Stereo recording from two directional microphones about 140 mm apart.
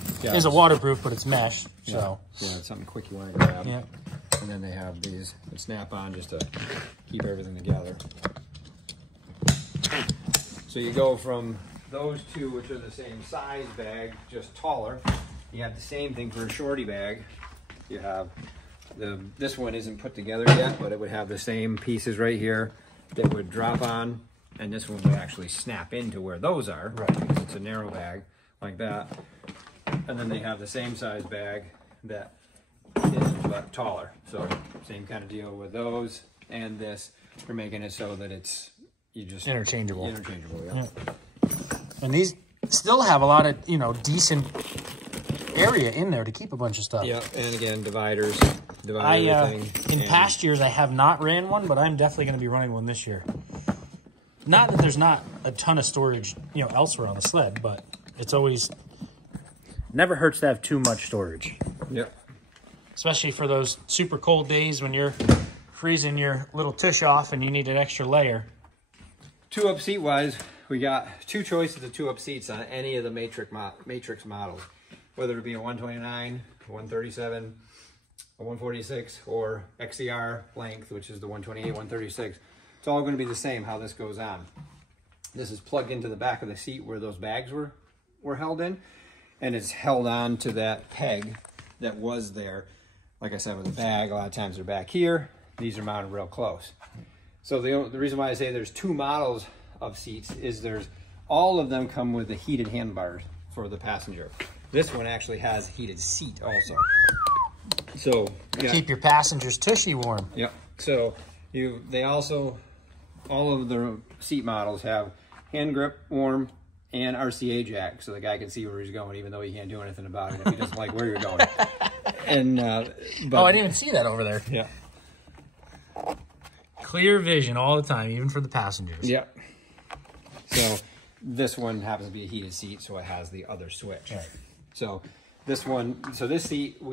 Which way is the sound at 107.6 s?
5° right (ahead or behind).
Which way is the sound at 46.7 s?
40° right (ahead or behind).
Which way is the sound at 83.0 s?
25° right (ahead or behind).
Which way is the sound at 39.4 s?
30° right (ahead or behind).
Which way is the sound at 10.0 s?
35° right (ahead or behind).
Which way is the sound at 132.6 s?
65° right (ahead or behind).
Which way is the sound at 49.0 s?
50° right (ahead or behind).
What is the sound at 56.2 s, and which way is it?
Speech, 70° right (ahead or behind).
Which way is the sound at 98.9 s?
5° right (ahead or behind).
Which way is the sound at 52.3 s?
60° right (ahead or behind).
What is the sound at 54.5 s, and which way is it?
Speech, 90° right.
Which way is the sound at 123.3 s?
30° right (ahead or behind).